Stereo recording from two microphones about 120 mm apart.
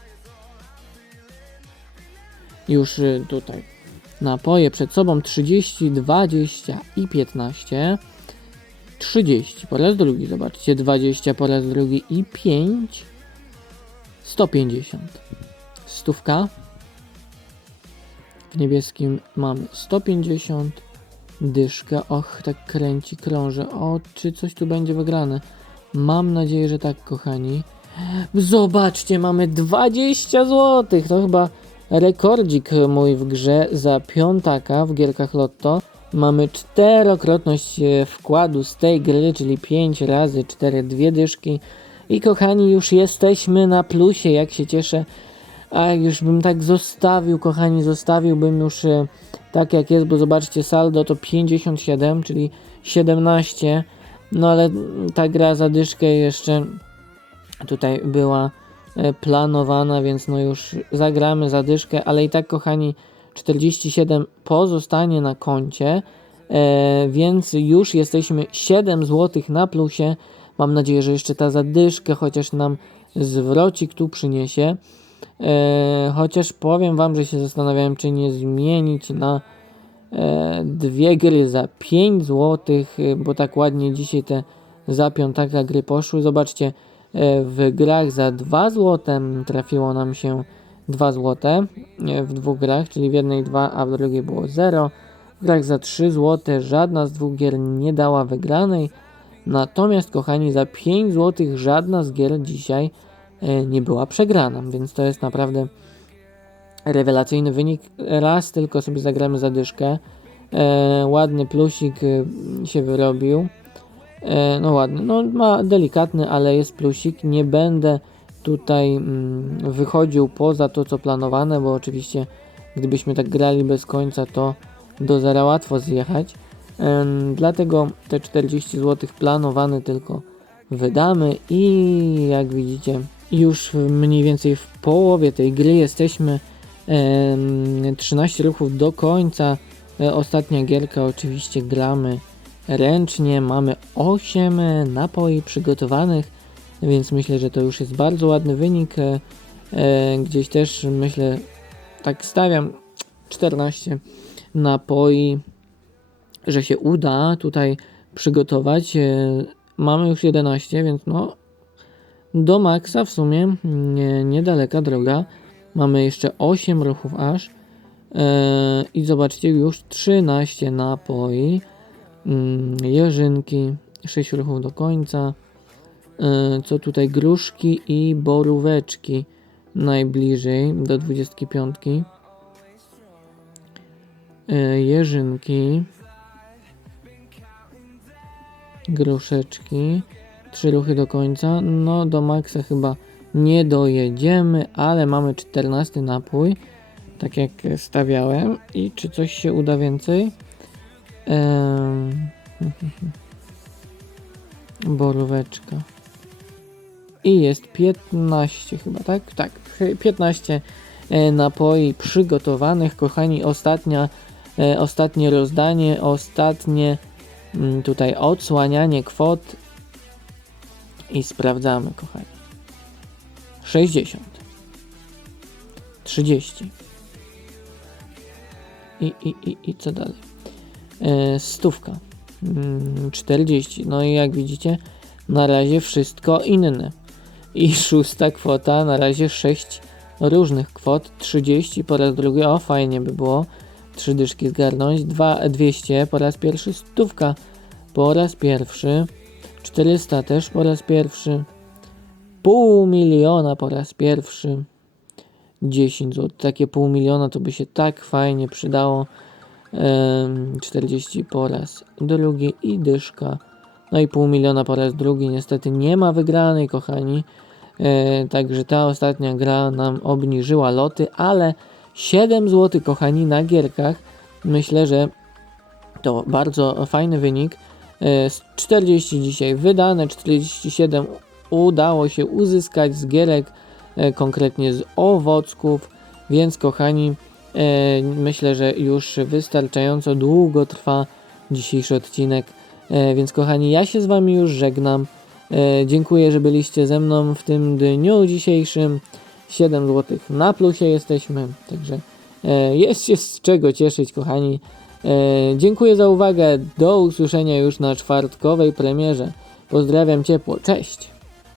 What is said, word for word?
Już tutaj napoje przed sobą. trzydzieści, dwadzieścia i piętnaście. trzydzieści po raz drugi, zobaczcie. dwadzieścia po raz drugi i pięć. sto pięćdziesiąt. Stówka. W niebieskim mamy sto pięćdziesiąt. Dyszka. Och, tak kręci, krąży. O, czy coś tu będzie wygrane? Mam nadzieję, że tak, kochani. Zobaczcie, mamy dwadzieścia złotych. To chyba rekordzik mój w grze za piątaka w gierkach Lotto. Mamy czterokrotność wkładu z tej gry, czyli pięć razy cztery, dwie dyszki. I kochani, już jesteśmy na plusie, jak się cieszę. A już bym tak zostawił, kochani, zostawiłbym już e, tak jak jest, bo zobaczcie, saldo to pięćdziesiąt siedem, czyli siedemnaście. No ale ta gra za dyszkę jeszcze tutaj była e, planowana, więc no już zagramy za dyszkę, ale i tak, kochani, czterdzieści siedem pozostanie na koncie, e, więc już jesteśmy siedem złotych na plusie. Mam nadzieję, że jeszcze ta zadyszkę chociaż nam zwrocik tu przyniesie. E, chociaż powiem wam, że się zastanawiałem, czy nie zmienić na e, dwie gry za pięć złotych, bo tak ładnie dzisiaj te za piątaka gry poszły. Zobaczcie, e, w grach za dwa złote trafiło nam się dwa złote e, w dwóch grach, czyli w jednej dwa, a w drugiej było zero. W grach za trzy złote żadna z dwóch gier nie dała wygranej. Natomiast, kochani, za pięć złotych żadna z gier dzisiaj e, nie była przegrana, więc to jest naprawdę rewelacyjny wynik. Raz tylko sobie zagramy za dyszkę. E, ładny plusik e, się wyrobił. E, no ładny, no ma delikatny, ale jest plusik. Nie będę tutaj mm, wychodził poza to, co planowane, bo oczywiście gdybyśmy tak grali bez końca, to do zera łatwo zjechać. Dlatego te czterdzieści złotych planowane tylko wydamy i jak widzicie już mniej więcej w połowie tej gry jesteśmy. trzynaście ruchów do końca. Ostatnia gierka, oczywiście gramy ręcznie, mamy osiem napoi przygotowanych, więc myślę, że to już jest bardzo ładny wynik. Gdzieś też myślę, tak stawiam czternaście napoi. że się uda tutaj przygotować. Mamy już jedenaście, więc no do maksa w sumie nie, niedaleka droga. Mamy jeszcze osiem ruchów aż yy, i zobaczcie, już trzynaście napoi, yy, jeżynki, sześć ruchów do końca. Yy, co tutaj? Gruszki i boróweczki najbliżej do dwudziestki piątki. Yy, jeżynki, gruszeczki, trzy ruchy do końca. No do maksa chyba nie dojedziemy, ale mamy czternasty napój, tak jak stawiałem. I czy coś się uda więcej? Ehm... boróweczka. I jest piętnaście chyba, tak? Tak, piętnaście napoi przygotowanych. Kochani, ostatnia, e, ostatnie rozdanie, ostatnie m, tutaj odsłanianie kwot i sprawdzamy, kochani. sześćdziesiąt, trzydzieści i, i, i, i co dalej? E, stówka, mm, czterdzieści. No i jak widzicie, na razie wszystko inne. I szósta kwota, na razie sześć różnych kwot, trzydzieści po raz drugi, o fajnie by było trzy dyszki zgarnąć, dwa, dwieście po raz pierwszy, stówka po raz pierwszy, czterysta też po raz pierwszy, pół miliona po raz pierwszy, dziesięć złotych, takie pół miliona to by się tak fajnie przydało, ehm, czterdzieści po raz drugi i dyszka. No i pół miliona po raz drugi. Niestety nie ma wygranej, kochani. E, także ta ostatnia gra nam obniżyła loty, ale siedem złotych, kochani, na gierkach. Myślę, że to bardzo fajny wynik. E, czterdzieści dzisiaj wydane, czterdzieści siedem udało się uzyskać z gierek, e, konkretnie z owocków. Więc, kochani, e, myślę, że już wystarczająco długo trwa dzisiejszy odcinek. E, więc kochani, ja się z wami już żegnam. E, dziękuję, że byliście ze mną w tym dniu dzisiejszym. siedem złotych na plusie jesteśmy, także e, jest się z czego cieszyć, kochani. E, dziękuję za uwagę. Do usłyszenia już na czwartkowej premierze. Pozdrawiam ciepło. Cześć!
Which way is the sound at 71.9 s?
40° left (ahead or behind).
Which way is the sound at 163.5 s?
35° left (ahead or behind).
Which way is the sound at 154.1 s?
30° left (ahead or behind).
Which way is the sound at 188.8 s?
45° left (ahead or behind).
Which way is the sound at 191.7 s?
45° left (ahead or behind).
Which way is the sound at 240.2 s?
45° left (ahead or behind).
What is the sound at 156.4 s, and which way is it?
Speech, 45° left (ahead or behind).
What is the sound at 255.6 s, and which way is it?
Speech, 40° left (ahead or behind).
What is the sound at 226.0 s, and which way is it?
Speech, 45° left (ahead or behind).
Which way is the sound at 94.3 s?
40° left (ahead or behind).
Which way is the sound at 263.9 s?
40° left (ahead or behind).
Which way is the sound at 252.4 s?
45° left (ahead or behind).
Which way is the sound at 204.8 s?
50° left (ahead or behind).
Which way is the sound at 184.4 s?
50° left (ahead or behind).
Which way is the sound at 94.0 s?
50° left (ahead or behind).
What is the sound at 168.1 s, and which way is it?
Speech, 50° left (ahead or behind).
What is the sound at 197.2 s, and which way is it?
Speech, 55° left (ahead or behind).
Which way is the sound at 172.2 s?
30° left (ahead or behind).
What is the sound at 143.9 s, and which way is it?
Speech, 50° left (ahead or behind).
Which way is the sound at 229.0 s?
45° left (ahead or behind).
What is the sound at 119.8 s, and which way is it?
Speech, 45° left (ahead or behind).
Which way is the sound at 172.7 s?
45° left (ahead or behind).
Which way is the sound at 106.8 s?
40° left (ahead or behind).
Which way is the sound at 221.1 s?
45° left (ahead or behind).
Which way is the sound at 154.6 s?
45° left (ahead or behind).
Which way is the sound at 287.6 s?
50° left (ahead or behind).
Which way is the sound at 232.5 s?
35° left (ahead or behind).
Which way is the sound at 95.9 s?
35° left (ahead or behind).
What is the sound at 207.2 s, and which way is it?
Speech, 45° left (ahead or behind).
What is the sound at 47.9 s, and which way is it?
Speech, 35° left (ahead or behind).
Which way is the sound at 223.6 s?
40° left (ahead or behind).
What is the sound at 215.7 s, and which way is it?
Speech, 50° left (ahead or behind).